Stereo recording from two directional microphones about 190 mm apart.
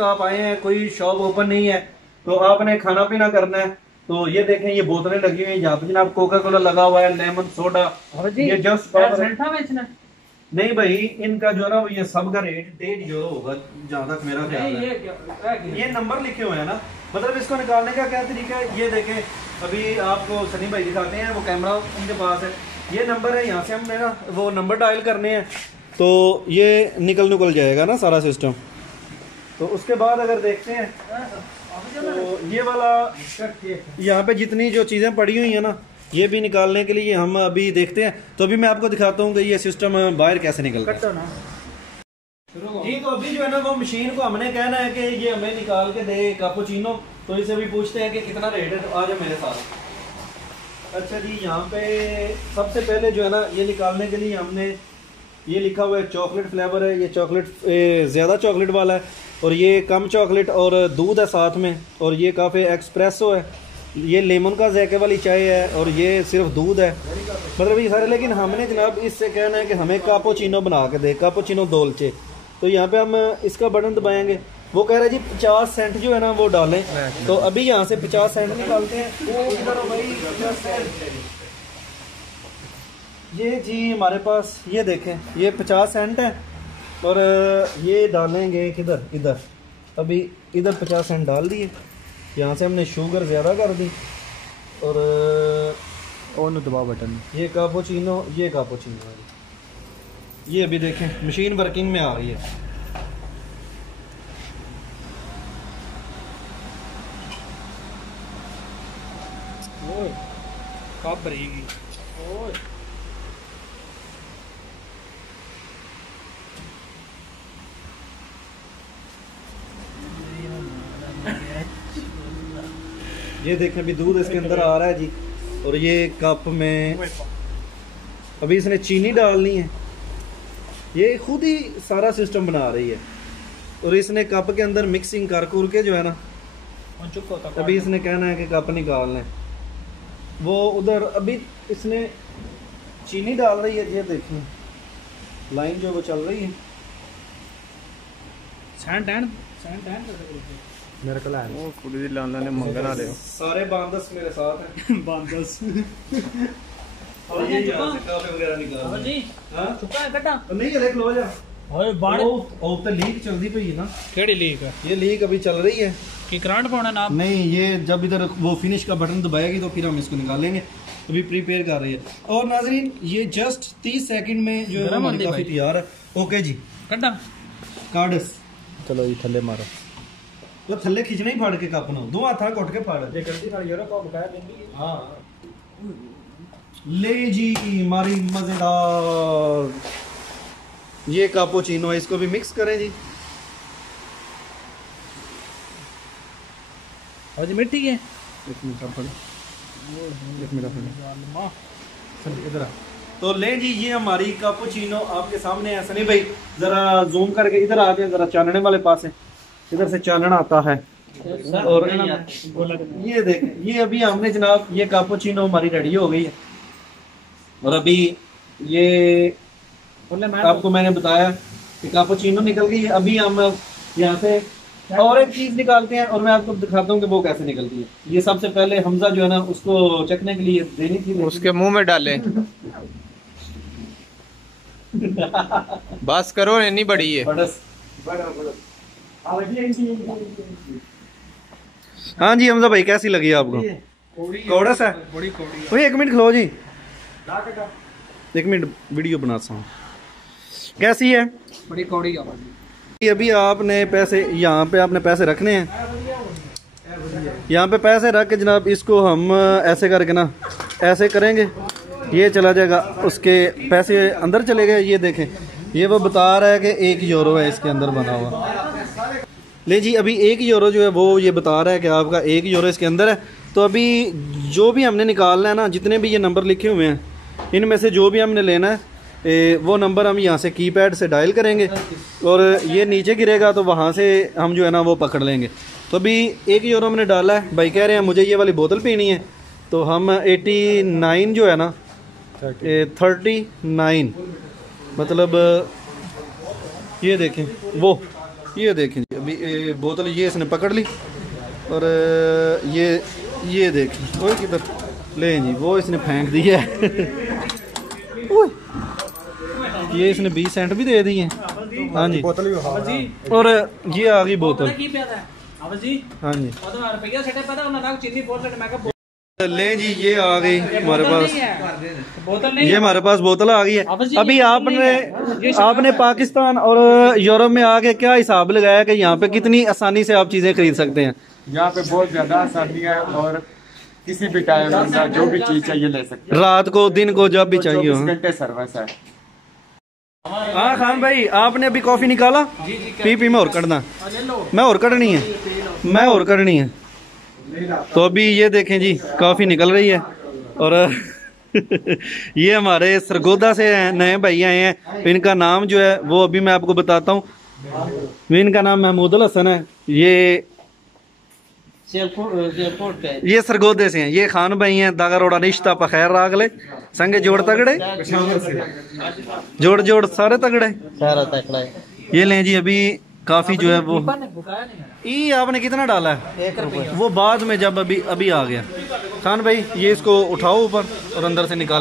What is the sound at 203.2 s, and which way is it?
A man's voice, centre (ahead or behind).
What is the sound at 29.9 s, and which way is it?
Speech, 15° left (ahead or behind).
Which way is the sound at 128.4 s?
55° left (ahead or behind).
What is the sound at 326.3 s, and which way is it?
Speech, 15° left (ahead or behind).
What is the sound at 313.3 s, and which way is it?
A man's voice, 5° right (ahead or behind).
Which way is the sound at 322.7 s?
5° left (ahead or behind).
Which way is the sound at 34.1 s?
55° left (ahead or behind).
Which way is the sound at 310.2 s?
Centre (ahead or behind).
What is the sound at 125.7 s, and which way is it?
Speech, 60° left (ahead or behind).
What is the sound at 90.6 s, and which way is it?
Speech, 35° left (ahead or behind).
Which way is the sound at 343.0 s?
Centre (ahead or behind).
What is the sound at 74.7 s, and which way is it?
Speech, 20° left (ahead or behind).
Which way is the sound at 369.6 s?
5° left (ahead or behind).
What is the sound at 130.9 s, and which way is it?
Speech, 55° left (ahead or behind).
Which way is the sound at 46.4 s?
10° left (ahead or behind).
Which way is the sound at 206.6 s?
5° right (ahead or behind).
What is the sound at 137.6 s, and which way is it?
Speech, 55° left (ahead or behind).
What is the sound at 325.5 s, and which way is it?
A man's voice, 10° right (ahead or behind).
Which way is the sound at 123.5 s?
40° left (ahead or behind).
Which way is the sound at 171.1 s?
45° left (ahead or behind).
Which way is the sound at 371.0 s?
20° left (ahead or behind).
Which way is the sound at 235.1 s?
5° left (ahead or behind).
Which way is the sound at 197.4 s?
45° left (ahead or behind).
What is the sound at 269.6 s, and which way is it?
A man's voice, centre (ahead or behind).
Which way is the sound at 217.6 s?
Centre (ahead or behind).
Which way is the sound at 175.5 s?
55° left (ahead or behind).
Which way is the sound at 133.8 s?
55° left (ahead or behind).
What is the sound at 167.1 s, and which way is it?
A man's voice, 45° left (ahead or behind).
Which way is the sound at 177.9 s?
50° left (ahead or behind).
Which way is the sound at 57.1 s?
30° left (ahead or behind).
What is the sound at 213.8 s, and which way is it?
A man's voice, 5° left (ahead or behind).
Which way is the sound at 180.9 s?
55° left (ahead or behind).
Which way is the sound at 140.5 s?
45° left (ahead or behind).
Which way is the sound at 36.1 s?
35° left (ahead or behind).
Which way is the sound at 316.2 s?
Centre (ahead or behind).